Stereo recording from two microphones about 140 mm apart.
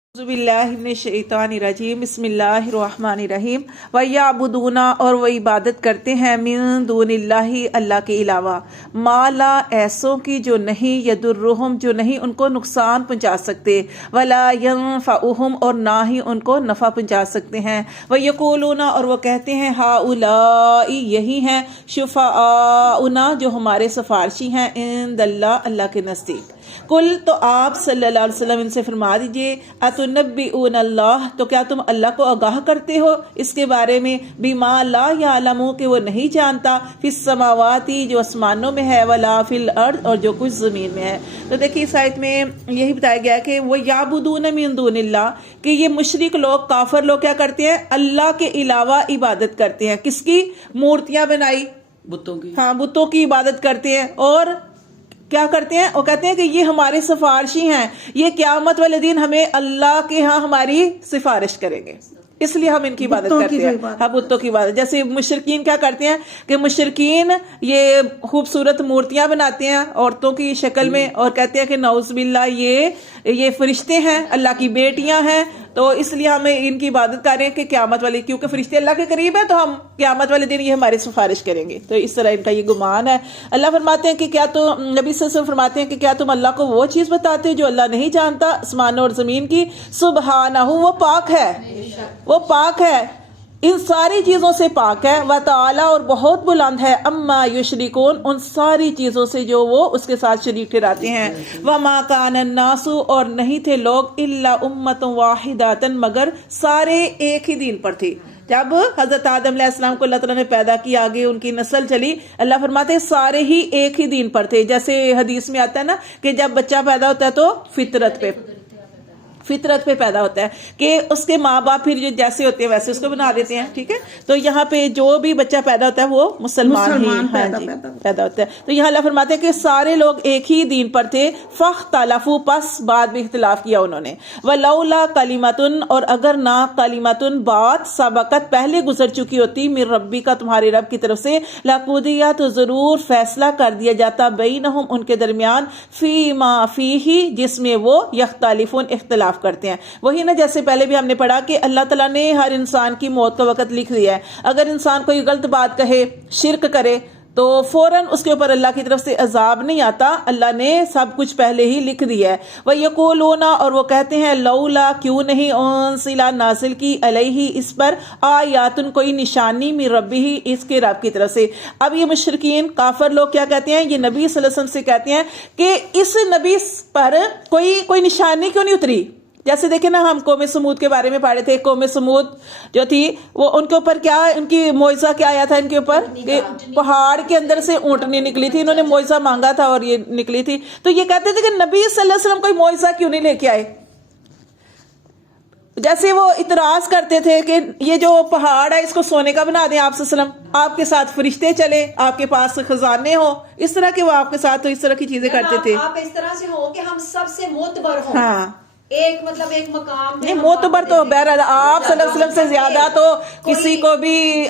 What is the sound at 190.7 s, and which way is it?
A woman's voice, 50° right (ahead or behind).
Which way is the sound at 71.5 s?
50° right (ahead or behind).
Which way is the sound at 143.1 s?
45° right (ahead or behind).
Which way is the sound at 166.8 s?
50° right (ahead or behind).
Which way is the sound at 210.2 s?
50° right (ahead or behind).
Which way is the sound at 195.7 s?
50° right (ahead or behind).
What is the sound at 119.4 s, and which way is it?
A woman's voice, 45° right (ahead or behind).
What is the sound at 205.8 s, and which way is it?
A woman's voice, 60° left (ahead or behind).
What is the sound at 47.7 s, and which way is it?
Speech, 55° right (ahead or behind).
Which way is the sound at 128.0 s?
50° right (ahead or behind).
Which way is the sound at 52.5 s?
65° right (ahead or behind).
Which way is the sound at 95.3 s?
45° right (ahead or behind).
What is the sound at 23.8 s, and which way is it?
Speech, 50° right (ahead or behind).